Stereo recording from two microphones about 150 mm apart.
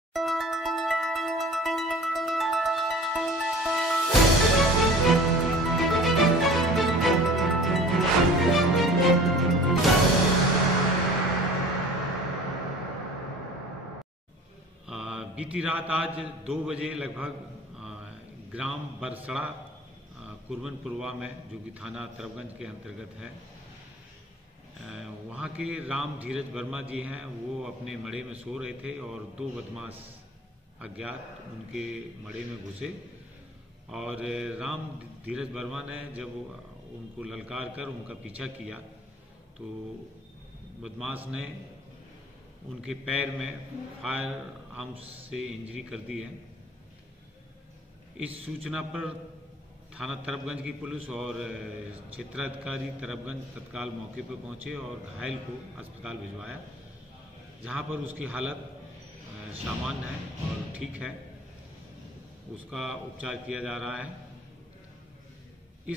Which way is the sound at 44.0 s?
10° right (ahead or behind).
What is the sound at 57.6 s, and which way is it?
A man's voice, 10° right (ahead or behind).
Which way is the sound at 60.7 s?
10° right (ahead or behind).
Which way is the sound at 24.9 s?
5° right (ahead or behind).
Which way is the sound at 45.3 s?
5° right (ahead or behind).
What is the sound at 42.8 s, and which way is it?
A man's voice, 5° right (ahead or behind).